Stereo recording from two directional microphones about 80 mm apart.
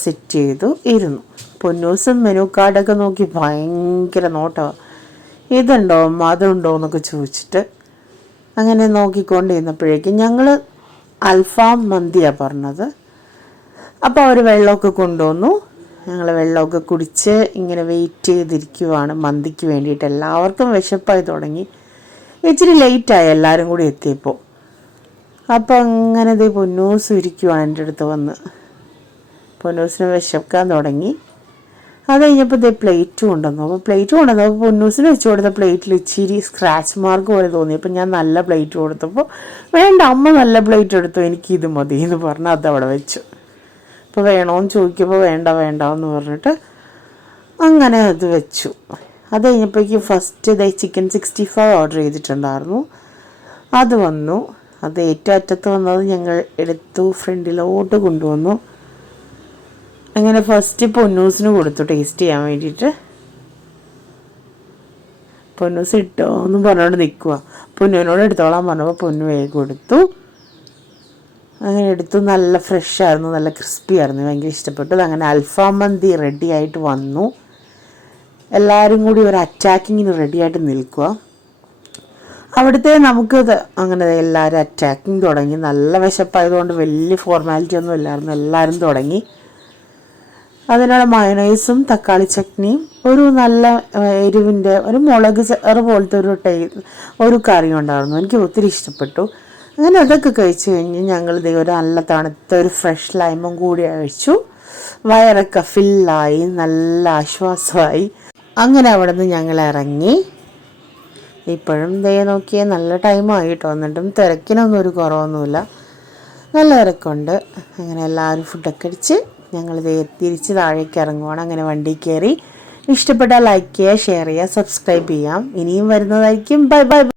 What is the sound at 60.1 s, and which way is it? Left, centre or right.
A woman's voice, left.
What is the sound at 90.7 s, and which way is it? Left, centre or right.
A woman's voice, left.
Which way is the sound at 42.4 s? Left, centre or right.
Left.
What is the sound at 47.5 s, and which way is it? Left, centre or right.
A woman's voice, left.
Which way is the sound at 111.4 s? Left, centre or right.
Left.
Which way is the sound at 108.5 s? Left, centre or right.
Left.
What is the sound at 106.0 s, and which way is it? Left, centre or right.
A woman's voice, left.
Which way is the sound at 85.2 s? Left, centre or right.
Left.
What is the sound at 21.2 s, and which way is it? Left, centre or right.
A woman's voice, left.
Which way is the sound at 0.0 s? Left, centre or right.
Left.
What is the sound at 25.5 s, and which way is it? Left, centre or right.
A woman's voice, left.